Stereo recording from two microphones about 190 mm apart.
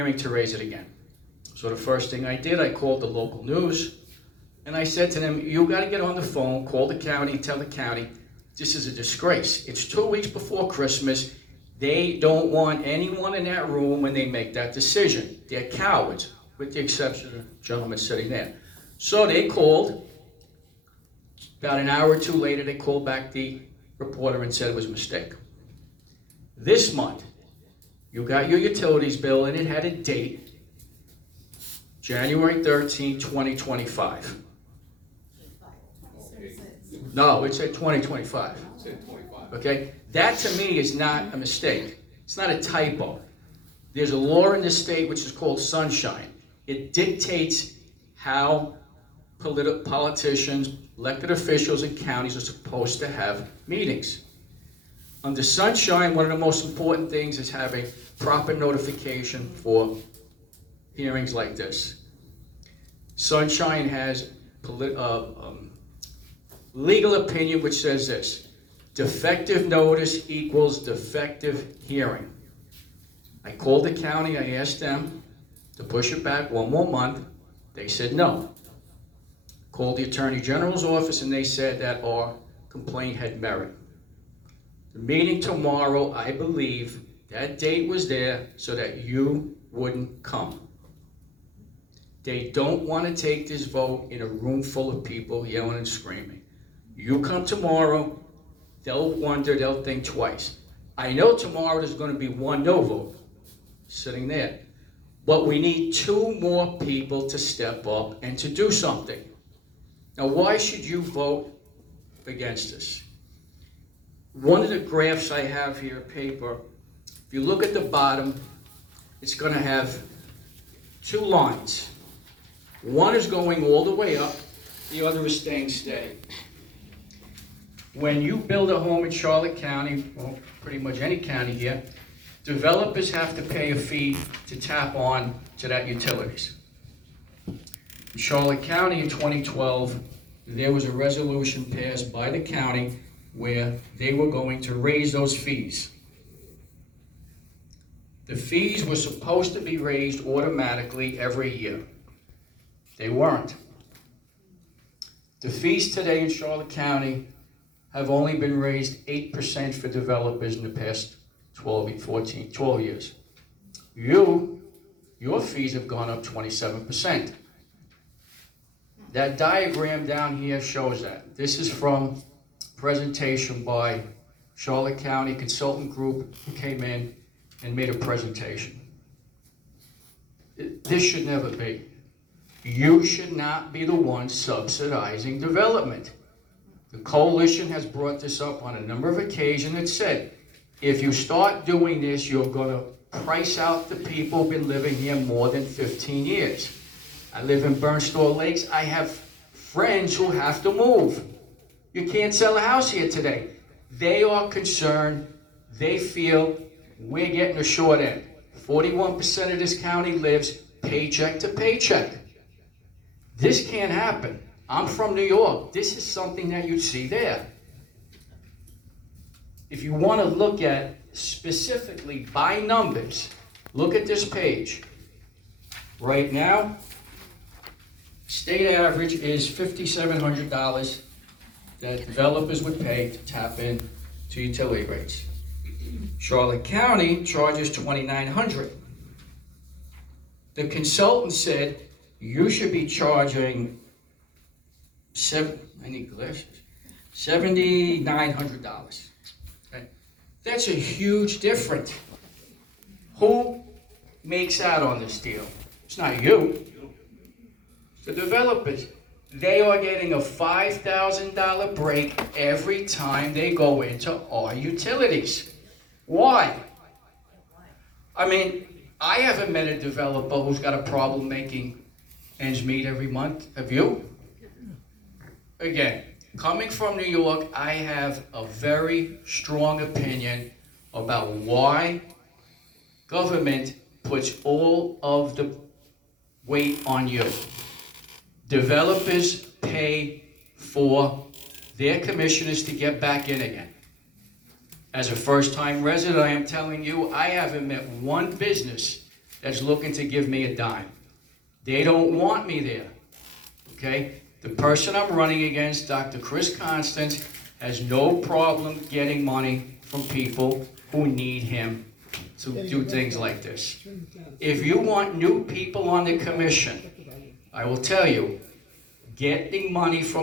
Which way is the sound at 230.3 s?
30° left (ahead or behind).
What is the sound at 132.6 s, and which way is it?
Speech, 10° left (ahead or behind).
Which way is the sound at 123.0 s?
15° left (ahead or behind).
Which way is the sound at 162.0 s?
15° left (ahead or behind).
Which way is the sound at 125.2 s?
45° left (ahead or behind).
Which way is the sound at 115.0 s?
15° left (ahead or behind).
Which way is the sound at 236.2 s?
55° left (ahead or behind).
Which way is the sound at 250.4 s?
55° left (ahead or behind).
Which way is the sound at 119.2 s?
75° right (ahead or behind).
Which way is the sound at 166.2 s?
15° left (ahead or behind).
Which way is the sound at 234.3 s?
45° left (ahead or behind).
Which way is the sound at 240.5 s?
55° left (ahead or behind).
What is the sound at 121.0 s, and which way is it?
Speech, 15° left (ahead or behind).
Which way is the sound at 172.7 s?
15° left (ahead or behind).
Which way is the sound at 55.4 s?
90° right.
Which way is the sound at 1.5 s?
10° left (ahead or behind).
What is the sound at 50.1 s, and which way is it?
Speech, 15° left (ahead or behind).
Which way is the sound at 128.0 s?
10° left (ahead or behind).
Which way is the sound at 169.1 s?
15° left (ahead or behind).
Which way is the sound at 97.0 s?
15° left (ahead or behind).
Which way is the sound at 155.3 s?
20° left (ahead or behind).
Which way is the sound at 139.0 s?
30° left (ahead or behind).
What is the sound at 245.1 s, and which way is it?
Speech, 50° left (ahead or behind).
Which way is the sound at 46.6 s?
15° left (ahead or behind).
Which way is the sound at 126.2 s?
5° left (ahead or behind).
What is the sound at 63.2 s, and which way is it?
Speech, 15° left (ahead or behind).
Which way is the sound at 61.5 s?
15° left (ahead or behind).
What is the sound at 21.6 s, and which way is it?
A man's voice, 10° left (ahead or behind).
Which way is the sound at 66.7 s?
15° left (ahead or behind).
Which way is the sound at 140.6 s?
50° left (ahead or behind).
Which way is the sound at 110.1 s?
15° left (ahead or behind).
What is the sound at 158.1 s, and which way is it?
Speech, 15° left (ahead or behind).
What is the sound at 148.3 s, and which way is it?
Speech, 50° left (ahead or behind).